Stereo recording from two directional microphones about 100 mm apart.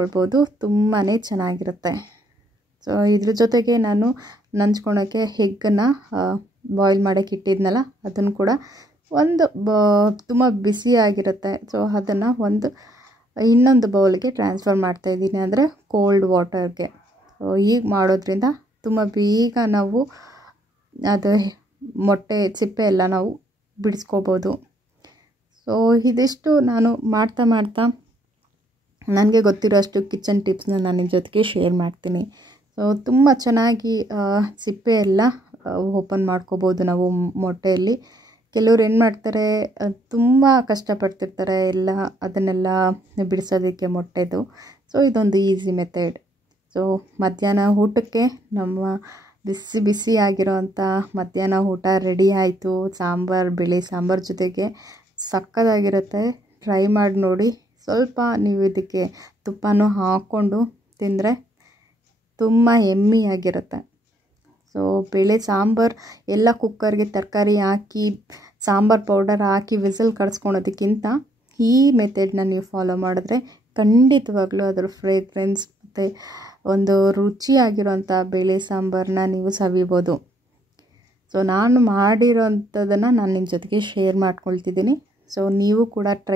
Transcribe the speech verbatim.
ನೋಡ್ಬೋದು ತುಂಬಾ ಚೆನ್ನಾಗಿರುತ್ತೆ. ಸೊ ಇದ್ರ ಜೊತೆಗೆ ನಾನು ನಂಚ್ಕೊಳಕ್ಕೆ ಎಗ್ಗನ್ನು ಬಾಯ್ಲ್ ಮಾಡೋಕ್ಕೆ ಇಟ್ಟಿದ್ನಲ್ಲ ಅದನ್ನು ಕೂಡ ಒಂದು ಬ ತುಂಬ ಬಿಸಿಯಾಗಿರುತ್ತೆ. ಸೊ ಅದನ್ನು ಒಂದು ಇನ್ನೊಂದು ಬೌಲ್ಗೆ ಟ್ರಾನ್ಸ್ಫರ್ ಮಾಡ್ತಾಯಿದ್ದೀನಿ, ಅಂದರೆ ಕೋಲ್ಡ್ ವಾಟರ್ಗೆ. ಸೊ ಈಗ ಮಾಡೋದ್ರಿಂದ ತುಂಬ ಬೇಗ ನಾವು ಅದು ಮೊಟ್ಟೆ ಸಿಪ್ಪೆ ಎಲ್ಲ ನಾವು ಬಿಡಿಸ್ಕೋಬೋದು. ಸೊ ಇದಿಷ್ಟು ನಾನು ಮಾಡ್ತಾ ಮಾಡ್ತಾ ನನಗೆ ಗೊತ್ತಿರೋ ಅಷ್ಟು ಕಿಚನ್ ಟಿಪ್ಸ್ನ ನಾನು ನಿಮ್ಮ ಜೊತೆಗೆ ಶೇರ್ ಮಾಡ್ತೀನಿ. ಸೊ ತುಂಬ ಚೆನ್ನಾಗಿ ಸಿಪ್ಪೆ ಎಲ್ಲ ಓಪನ್ ಮಾಡ್ಕೋಬೋದು ನಾವು ಮೊಟ್ಟೆಯಲ್ಲಿ. ಕೆಲವ್ರು ಏನು ಮಾಡ್ತಾರೆ, ತುಂಬ ಕಷ್ಟಪಡ್ತಿರ್ತಾರೆ ಎಲ್ಲ ಅದನ್ನೆಲ್ಲ ಬಿಡಿಸೋದಕ್ಕೆ ಮೊಟ್ಟೆದು. ಸೊ ಇದೊಂದು ಈಸಿ ಮೆಥಡ್. ಸೊ ಮಧ್ಯಾಹ್ನ ಊಟಕ್ಕೆ ನಮ್ಮ ಬಿಸಿ ಬಿಸಿ ಆಗಿರೋವಂಥ ಮಧ್ಯಾಹ್ನ ಊಟ ರೆಡಿ ಆಯಿತು. ಸಾಂಬಾರು, ಬಿಳಿ ಸಾಂಬಾರು ಜೊತೆಗೆ ಸಕ್ಕತ್ತಾಗಿರುತ್ತೆ. ಟ್ರೈ ಮಾಡಿ ನೋಡಿ. ಸ್ವಲ್ಪ ನೀವು ಇದಕ್ಕೆ ತುಪ್ಪನೂ ಹಾಕ್ಕೊಂಡು ತಿಂದರೆ ತುಂಬ ಎಮ್ಮಿಯಾಗಿರುತ್ತೆ. ಸೊ ಬೇಳೆ ಸಾಂಬಾರು ಎಲ್ಲ ಕುಕ್ಕರ್ಗೆ ತರಕಾರಿ ಹಾಕಿ ಸಾಂಬಾರು ಪೌಡರ್ ಹಾಕಿ ವಿಸಿಲ್ ಕಡಿಸ್ಕೊಳೋದಕ್ಕಿಂತ ಈ ಮೆಥಡ್ನ ನೀವು ಫಾಲೋ ಮಾಡಿದ್ರೆ ಖಂಡಿತವಾಗ್ಲೂ ಅದರ ಫ್ರೇಗ್ರೆನ್ಸ್ ಮತ್ತು ಒಂದು ರುಚಿಯಾಗಿರೋಂಥ ಬೇಳೆ ಸಾಂಬಾರನ್ನ ನೀವು ಸವಿಬೋದು. ಸೊ ನಾನು ಮಾಡಿರೋಂಥದ್ದನ್ನು ನಾನು ನಿಮ್ಮ ಜೊತೆಗೆ ಶೇರ್ ಮಾಡ್ಕೊಳ್ತಿದ್ದೀನಿ. ಸೊ ನೀವು ಕೂಡ ಟ್ರೈ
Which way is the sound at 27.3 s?
45° right (ahead or behind).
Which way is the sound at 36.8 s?
25° right (ahead or behind).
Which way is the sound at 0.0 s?
40° right (ahead or behind).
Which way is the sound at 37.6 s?
45° right (ahead or behind).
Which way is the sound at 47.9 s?
40° right (ahead or behind).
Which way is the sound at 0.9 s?
45° right (ahead or behind).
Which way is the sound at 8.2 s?
25° right (ahead or behind).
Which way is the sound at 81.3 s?
40° right (ahead or behind).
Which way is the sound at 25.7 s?
40° right (ahead or behind).